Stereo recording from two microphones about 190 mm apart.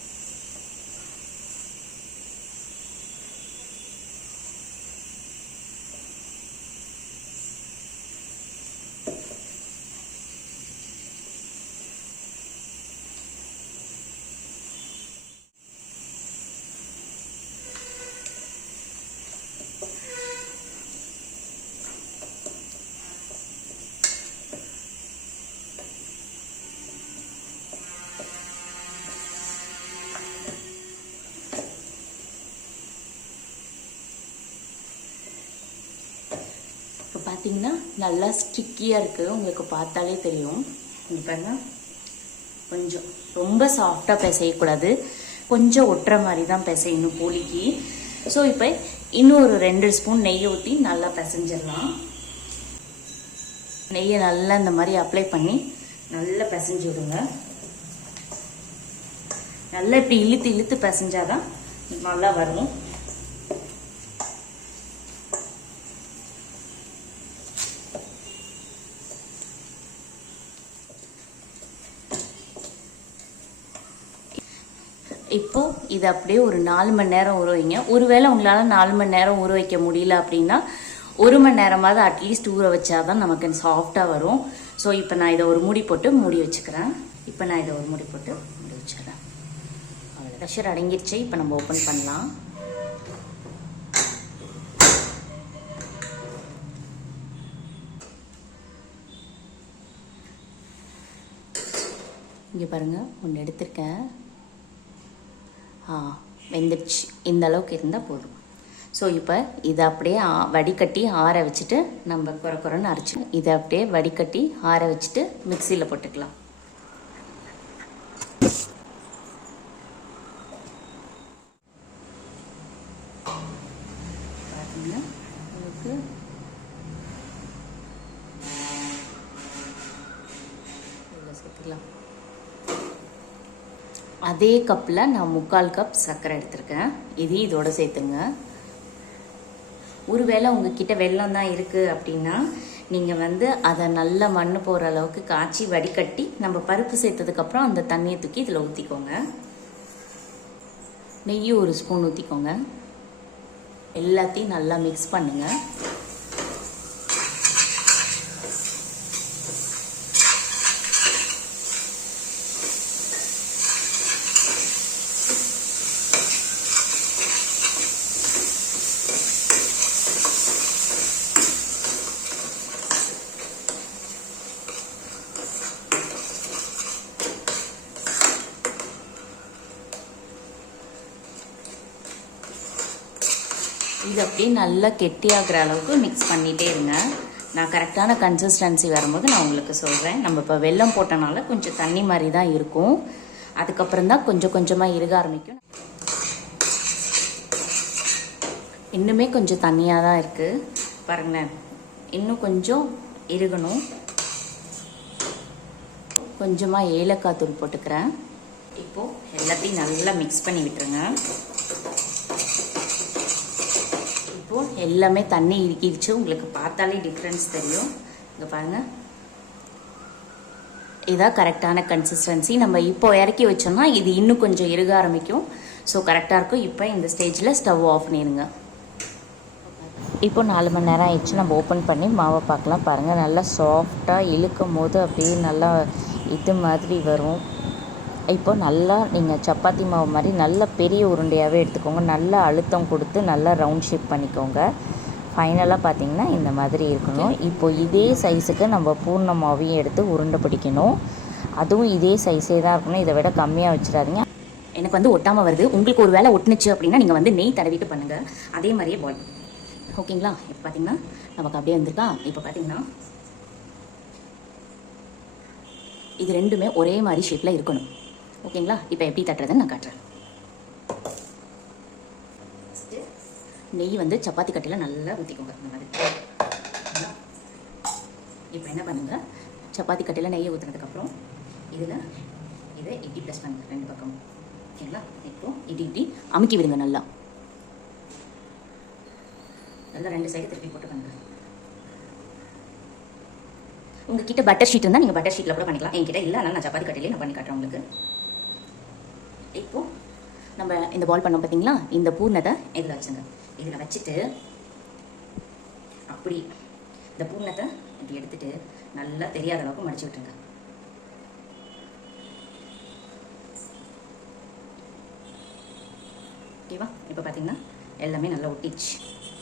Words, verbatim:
பார்த்தீங்கன்னா நல்லா ஸ்டிக்கியாக இருக்குது, உங்களுக்கு பார்த்தாலே தெரியும். இங்கே பாருங்க, கொஞ்சம் ரொம்ப சாஃப்டாக பிசையக்கூடாது, கொஞ்சம் ஒட்டுற மாதிரி தான் பிசையணும் போலிக்கு. ஸோ இப்போ இன்னும் ஒரு ரெண்டு ஸ்பூன் நெய் ஊற்றி நல்லா பிசைஞ்சிடலாம். நெய்யை நல்லா இந்த மாதிரி அப்ளை பண்ணி நல்லா பிசைஞ்சு விடுங்க. நல்லா இப்படி இழுத்து இழுத்து பிசைஞ்சாதான் நல்லா வரும். இப்போ இது அப்படியே ஒரு நாலு மணி நேரம் ஊற வைங்க. ஒருவேளை உங்களால் நாலு மணி நேரம் ஊற வைக்க முடியல அப்படின்னா ஒரு மணி நேரமாவது அட்லீஸ்ட் ஊற வச்சாதான் நமக்கு சாஃப்டாக வரும். ஸோ இப்போ நான் இதை ஒரு மூடி போட்டு மூடி வச்சுக்கிறேன். இப்போ நான் இதை ஒரு மூடி போட்டு மூடி வச்சுக்கிறேன். அவ்வளோ ப்ரெஷர் அடங்கிடுச்சு. இப்போ நம்ம ஓப்பன் பண்ணலாம். இங்கே பாருங்கள், ஒன்று எடுத்திருக்கேன். ஆ வெந்துடுச்சு. இந்த அளவுக்கு இருந்தால் போதும். ஸோ இப்போ இதை அப்படியே வடிகட்டி ஆற வச்சுட்டு நம்ம குறை குறைன்னு அரைச்சி இதை அப்படியே வடிகட்டி ஆற வச்சுட்டு மிக்சியில் போட்டுக்கலாம். உங்களுக்கு சேர்த்துக்கலாம். அதே கப்பில் நான் முக்கால் கப் சர்க்கரை எடுத்திருக்கேன். இதையும் இதோட சேர்த்துங்க. ஒருவேளை உங்ககிட்ட வெல்லம் தான் இருக்குது அப்படின்னா நீங்கள் வந்து அதை நல்லா மண் போகிற அளவுக்கு காய்ச்சி வடிகட்டி நம்ம பருப்பு சேர்த்ததுக்கப்புறம் அந்த தண்ணியை தூக்கி இதில் ஊற்றிக்கோங்க. நெய்யும் ஒரு ஸ்பூன் ஊற்றிக்கோங்க. எல்லாத்தையும் நல்லா மிக்ஸ் பண்ணுங்க. இது அப்படியே நல்லா கெட்டியாகிற அளவுக்கு மிக்ஸ் பண்ணிகிட்டே இருங்க. நான் கரெக்டான கன்சிஸ்டன்சி வரும்போது நான் உங்களுக்கு சொல்கிறேன். நம்ம இப்போ வெல்லம் போட்டனால கொஞ்சம் தண்ணி மாதிரி தான் இருக்கும். அதுக்கப்புறம் தான் கொஞ்சம் கொஞ்சமாக இருக ஆரம்பிக்கும். இன்னுமே கொஞ்சம் தண்ணியாக தான் இருக்குது பாருங்களேன். இன்னும் கொஞ்சம் இருகணும். கொஞ்சமாக ஏலக்காய் தூள் போட்டுக்கிறேன். இப்போது எல்லாத்தையும் நல்லா மிக்ஸ் பண்ணி விட்டுருங்க. இப்போது எல்லாமே தண்ணி இறுக்கிடுச்சு. உங்களுக்கு பார்த்தாலே டிஃப்ரென்ஸ் தெரியும். இங்கே பாருங்கள், இதான் கரெக்டான கன்சிஸ்டன்சி. நம்ம இப்போ இறக்கி வச்சோம்னா இது இன்னும் கொஞ்சம் இருக ஆரம்பிக்கும். ஸோ கரெக்டாக இருக்கும். இப்போ இந்த ஸ்டேஜில் ஸ்டவ் ஆஃப் பண்ணிடுங்க. இப்போ நாலு மணி நேரம் ஆயிடுச்சு. நம்ம ஓப்பன் பண்ணி மாவை பார்க்கலாம். பாருங்கள், நல்லா சாஃப்டாக இழுக்கும் போது அப்படியே நல்லா இது மாதிரி வரும். இப்போ நல்லா நீங்கள் சப்பாத்தி மாவு மாதிரி நல்ல பெரிய உருண்டையாகவே எடுத்துக்கோங்க. நல்லா அழுத்தம் கொடுத்து நல்லா ரவுண்ட் ஷேப் பண்ணிக்கோங்க. ஃபைனலாக பார்த்திங்கன்னா இந்த மாதிரி இருக்கணும். இப்போ இதே சைஸுக்கு நம்ம பூர்ண மாவையும் எடுத்து உருண்டை பிடிக்கணும். அதுவும் இதே சைஸே தான் இருக்கணும். இதை விட கம்மியாக வச்சிடாதீங்க. எனக்கு வந்து ஒட்டாமல் வருது. உங்களுக்கு ஒரு வேளை ஒட்டுனுச்சு அப்படின்னா நீங்கள் வந்து நெய் தடவிட்டு பண்ணுங்கள். அதே மாதிரியே பால் ஓகேங்களா. இப்போ பார்த்திங்கன்னா நமக்கு அப்படியே வந்திருக்கா. இப்போ பார்த்திங்கன்னா இது ரெண்டுமே ஒரே மாதிரி ஷேப்பில் இருக்கணும். ஓகேங்களா. இப்போ எப்படி தட்டுறதுன்னு நான் காட்டுறேன். நெய் வந்து சப்பாத்தி கட்டையில் நல்லா ஊற்றிக்கோங்க. இந்த மாதிரி இப்போ என்ன பண்ணுங்கள், சப்பாத்தி கட்டையில் நெய்யை ஊற்றுனதுக்கப்புறம் இதில் இதை இப்படி ப்ரெஸ் பண்ணுங்கள் ரெண்டு பக்கம். ஓகேங்களா. இப்போது இப்படி இப்படி அமுக்கி விடுங்க. நல்லா நல்லா ரெண்டு சைடு திருப்பி போட்டு பண்ணுங்க. உங்ககிட்ட பட்டர் ஷீட் இருந்தால் நீங்கள் பட்டர் ஷீட்டில் கூட பண்ணிக்கலாம். என்கிட்ட இல்லை, அதனால் நான் சப்பாத்தி கட்டையிலே நான் பண்ணி காட்டுறேன் உங்களுக்கு. இப்போது நம்ம இந்த பால் பண்ணோம் பார்த்தீங்களா, இந்த பூர்ணத்தை இதில் வச்சுங்க. இதில் வச்சுட்டு அப்படி இந்த பூர்ணத்தை இப்படி எடுத்துட்டு நல்லா தெரியாத அளவுக்கு மடிச்சு விட்டுருங்க. ஓகேவா. இப்போ பார்த்தீங்கன்னா எல்லாமே நல்லா ஒட்டிச்சு.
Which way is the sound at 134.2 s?
55° left (ahead or behind).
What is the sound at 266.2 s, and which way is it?
A woman's voice, 60° left (ahead or behind).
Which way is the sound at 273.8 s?
55° left (ahead or behind).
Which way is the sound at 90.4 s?
60° left (ahead or behind).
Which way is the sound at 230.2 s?
35° left (ahead or behind).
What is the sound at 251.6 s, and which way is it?
A woman's voice, 15° left (ahead or behind).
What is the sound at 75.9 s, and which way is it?
Speech, 60° left (ahead or behind).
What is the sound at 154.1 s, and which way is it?
A woman's voice, 60° left (ahead or behind).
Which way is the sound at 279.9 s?
55° left (ahead or behind).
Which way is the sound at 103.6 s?
60° left (ahead or behind).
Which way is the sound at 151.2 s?
60° left (ahead or behind).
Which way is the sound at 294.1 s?
60° left (ahead or behind).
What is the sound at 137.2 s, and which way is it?
A woman's voice, 55° left (ahead or behind).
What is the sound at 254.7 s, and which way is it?
A woman's voice, 55° left (ahead or behind).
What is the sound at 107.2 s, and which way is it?
A woman's voice, 60° left (ahead or behind).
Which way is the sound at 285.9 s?
60° left (ahead or behind).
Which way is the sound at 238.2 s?
25° left (ahead or behind).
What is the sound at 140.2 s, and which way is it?
A woman's voice, 60° left (ahead or behind).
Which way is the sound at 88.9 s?
60° left (ahead or behind).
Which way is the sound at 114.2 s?
55° left (ahead or behind).